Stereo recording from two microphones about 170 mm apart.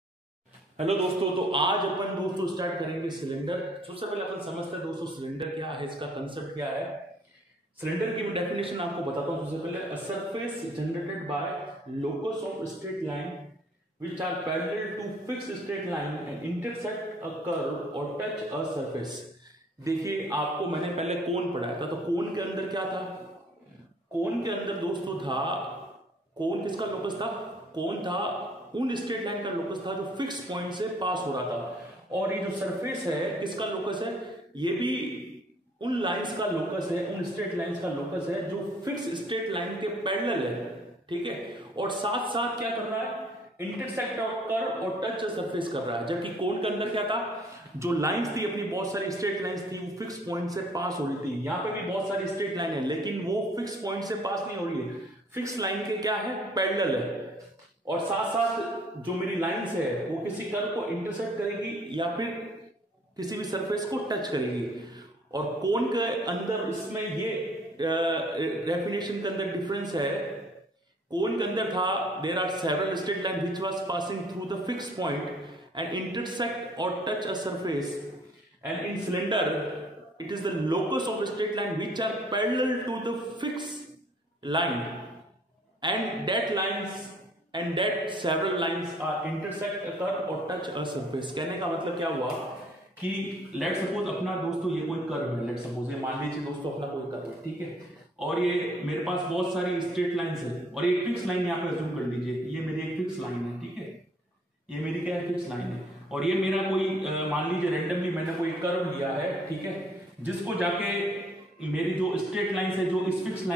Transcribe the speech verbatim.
Hello दोस्तों, तो आज अपन दोस्तों स्टार्ट करेंगे सिलेंडर। सबसे पहले अपन समझते हैं दोस्तों सिलेंडर क्या है, इसका कंसेप्ट क्या है। सिलेंडर की डेफिनेशन आपको बताता हूं। सबसे पहले a surface generated by locus of straight line which are parallel to fixed straight line and intersect a curve और टच अ सरफेस। देखिए, आपको मैंने पहले कोन पढ़ाया था, तो कोन के अंदर क्या था? कोन के अंदर दोस्तों था, कोन किसका लोकस था? कोन था उन स्ट्रेट लाइन का लोकस था जो फिक्स पॉइंट से पास हो रहा था। और ये जो सरफेस है किसका लोकस है? ये भी उन लाइंस का लोकस है, उन स्ट्रेट लाइंस का लोकस है जो फिक्स स्ट्रेट लाइन के पैरेलल है। ठीक है, और साथ साथ क्या कर रहा है? इंटरसेक्ट ऑफ कर्व और टच सरफेस कर रहा है। जबकि कोन के अंदर क्या था? जो लाइंस थी अपनी, बहुत सारी स्ट्रेट लाइंस थी, वो फिक्स पॉइंट से पास हो रही थी। यहां पे भी बहुत सारी स्ट्रेट लाइन है, लेकिन वो फिक्स पॉइंट से पास नहीं हो रही है, फिक्स लाइन के क्या है? पैरेलल है। और साथ साथ जो मेरी लाइंस है वो किसी कर्व को इंटरसेक्ट करेगी या फिर किसी भी सरफेस को टच करेगी। और कोन के अंदर इसमें ये डेफिनेशन के अंदर डिफरेंस है। कोन के अंदर था there are several straight line which was passing through the fix point and intersect और touch a surface, and in cylinder it is the locus of straight line which are parallel to the fix line and that lines and that several lines are intersect a curve or touch a surface। कहने का मतलब क्या हुआ कि let suppose अपना दोस्तों ये कोई कर्व है, लेट सपोज ये मान लीजिए दोस्तों अपना कोई कर्व है, ठीक है, और ये मेरे पास बहुत सारी स्ट्रेट लाइंस है और एक फिक्स लाइन यहाँ पे अज्यूम कर लीजिए, ये मेरी एक फिक्स लाइन है। ठीक है, ये मेरी क्या है? फिक्स लाइन है। और ये मेरा कोई मान लीजिए रेंडमली मैंने कोई कर्व लिया है, ठीक है, जिसको जाके मेरी जो स्ट्रेट लाइंस है जो इस फिक्स लाइन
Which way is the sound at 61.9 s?
25° right (ahead or behind).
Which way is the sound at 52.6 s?
25° right (ahead or behind).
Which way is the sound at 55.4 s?
20° right (ahead or behind).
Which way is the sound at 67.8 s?
25° right (ahead or behind).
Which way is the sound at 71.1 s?
25° right (ahead or behind).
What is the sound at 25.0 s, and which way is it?
A man's voice, 25° right (ahead or behind).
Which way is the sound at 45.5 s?
30° right (ahead or behind).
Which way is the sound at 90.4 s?
25° right (ahead or behind).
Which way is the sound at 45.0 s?
30° right (ahead or behind).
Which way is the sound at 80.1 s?
25° right (ahead or behind).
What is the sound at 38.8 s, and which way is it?
A man's voice, 30° right (ahead or behind).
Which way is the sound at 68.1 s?
25° right (ahead or behind).